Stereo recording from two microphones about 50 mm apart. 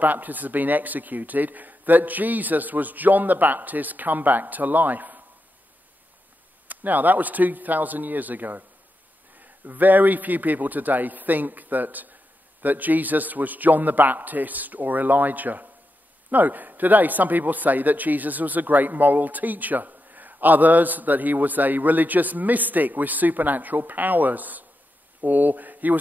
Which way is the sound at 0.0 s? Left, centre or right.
Right.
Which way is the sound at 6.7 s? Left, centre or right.
Right.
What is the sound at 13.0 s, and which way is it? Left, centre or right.
A man's voice, right.